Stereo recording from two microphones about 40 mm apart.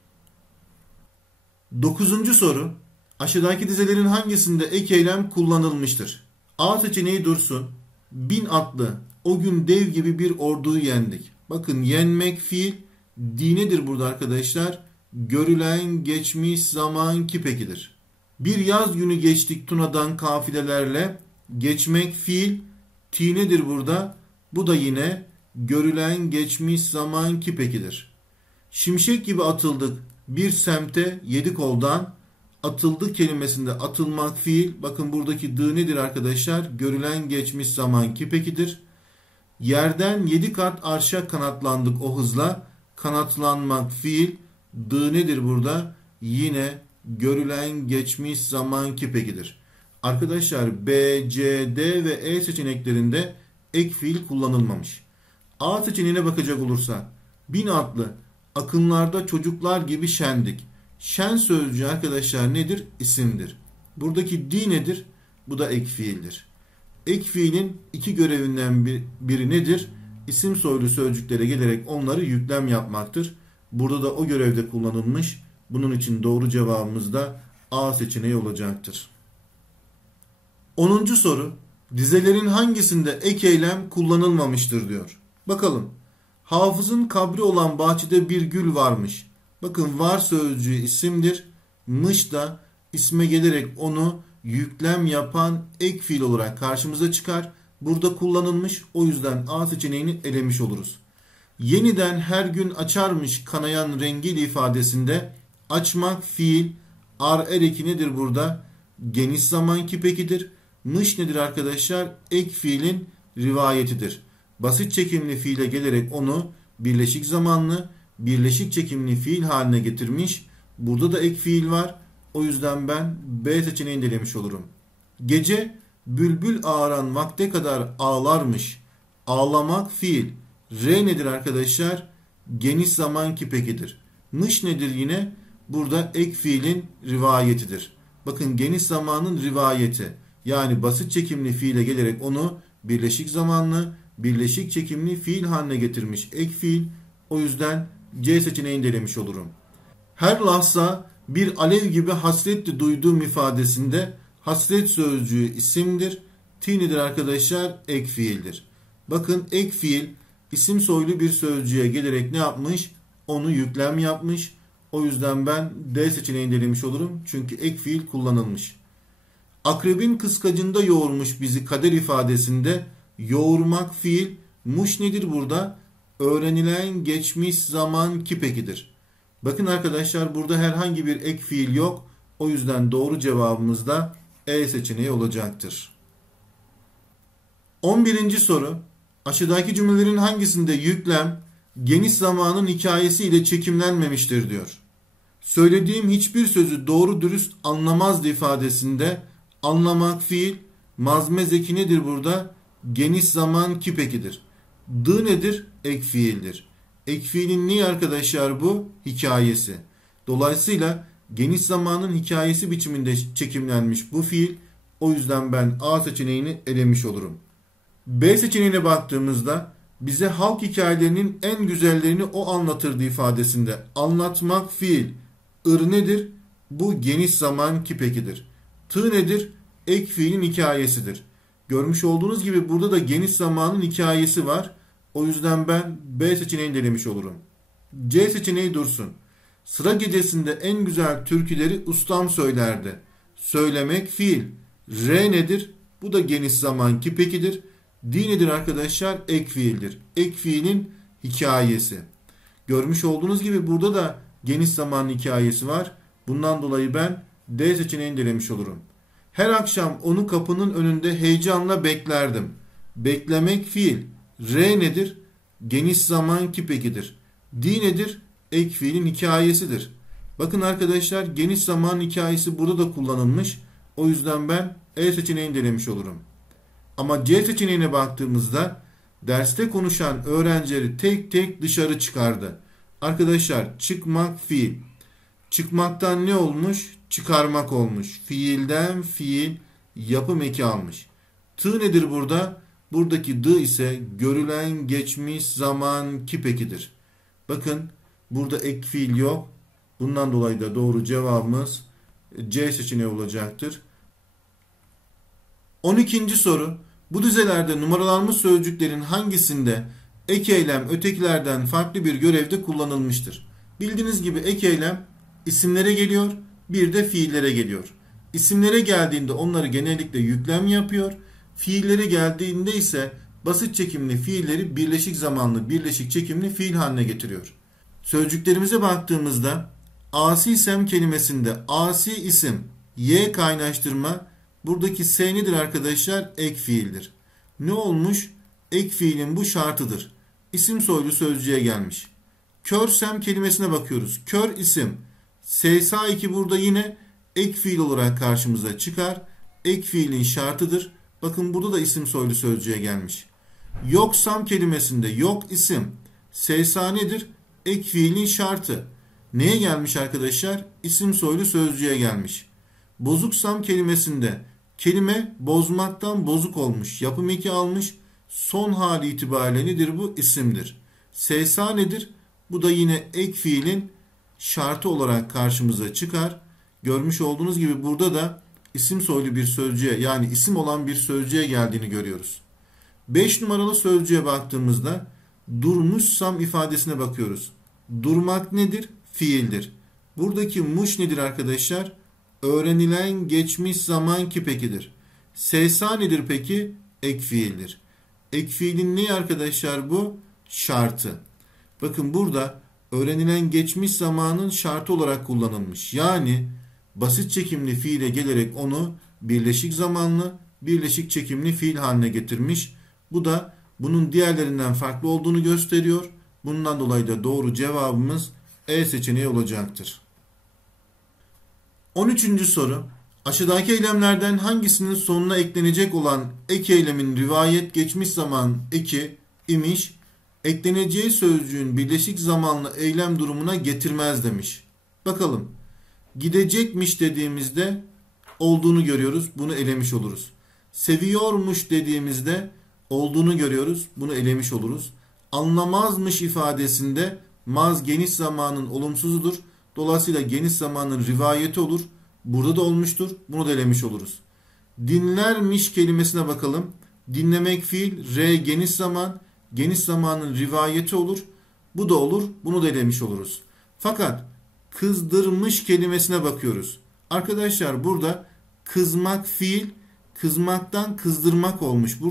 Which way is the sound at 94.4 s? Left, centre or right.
Centre.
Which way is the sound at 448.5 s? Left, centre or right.
Centre.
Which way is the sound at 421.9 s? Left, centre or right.
Centre.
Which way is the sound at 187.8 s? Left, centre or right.
Centre.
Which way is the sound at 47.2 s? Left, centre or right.
Centre.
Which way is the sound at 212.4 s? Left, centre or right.
Centre.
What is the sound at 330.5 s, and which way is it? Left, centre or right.
A man's voice, centre.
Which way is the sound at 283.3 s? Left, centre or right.
Centre.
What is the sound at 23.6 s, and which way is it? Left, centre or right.
Speech, right.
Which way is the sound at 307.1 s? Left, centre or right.
Centre.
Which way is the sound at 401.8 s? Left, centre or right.
Centre.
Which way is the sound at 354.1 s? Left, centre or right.
Centre.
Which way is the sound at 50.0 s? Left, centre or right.
Right.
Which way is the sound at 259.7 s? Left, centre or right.
Centre.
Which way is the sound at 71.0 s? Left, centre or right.
Centre.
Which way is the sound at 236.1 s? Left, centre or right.
Centre.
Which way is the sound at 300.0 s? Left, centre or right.
Right.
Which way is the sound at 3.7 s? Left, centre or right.
Centre.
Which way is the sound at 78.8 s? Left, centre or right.
Centre.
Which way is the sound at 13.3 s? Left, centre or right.
Right.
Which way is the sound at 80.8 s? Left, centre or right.
Centre.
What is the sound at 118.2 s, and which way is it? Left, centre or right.
A man's voice, centre.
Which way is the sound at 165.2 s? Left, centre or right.
Centre.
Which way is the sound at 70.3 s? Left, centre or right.
Centre.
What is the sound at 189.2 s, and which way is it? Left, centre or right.
A man's voice, centre.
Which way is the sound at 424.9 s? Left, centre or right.
Centre.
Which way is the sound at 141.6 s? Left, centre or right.
Centre.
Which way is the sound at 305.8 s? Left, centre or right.
Centre.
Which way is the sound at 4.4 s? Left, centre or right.
Centre.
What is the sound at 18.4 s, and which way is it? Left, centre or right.
Speech, right.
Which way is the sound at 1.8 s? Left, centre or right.
Right.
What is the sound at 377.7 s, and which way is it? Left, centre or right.
Speech, centre.